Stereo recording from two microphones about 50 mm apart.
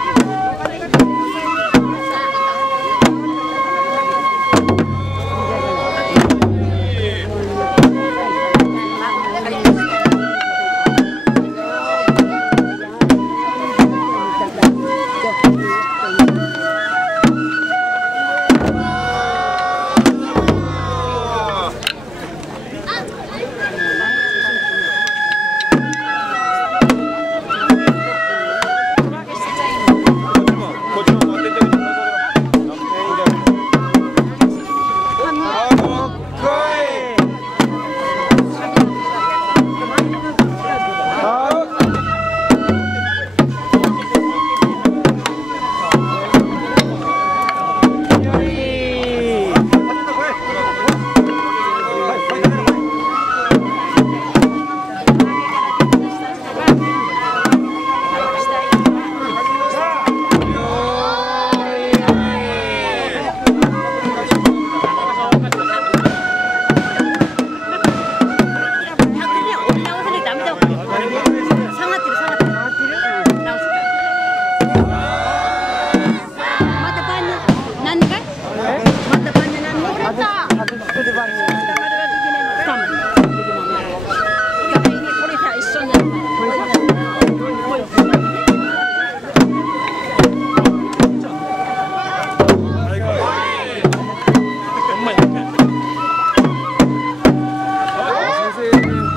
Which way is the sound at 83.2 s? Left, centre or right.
Centre.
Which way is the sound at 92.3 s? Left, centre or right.
Right.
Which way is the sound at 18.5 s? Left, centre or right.
Centre.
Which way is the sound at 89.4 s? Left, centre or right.
Centre.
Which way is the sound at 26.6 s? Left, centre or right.
Centre.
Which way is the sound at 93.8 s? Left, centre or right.
Centre.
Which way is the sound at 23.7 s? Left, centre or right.
Centre.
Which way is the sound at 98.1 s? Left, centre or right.
Right.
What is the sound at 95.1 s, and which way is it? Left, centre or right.
Music, centre.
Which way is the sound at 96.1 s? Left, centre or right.
Centre.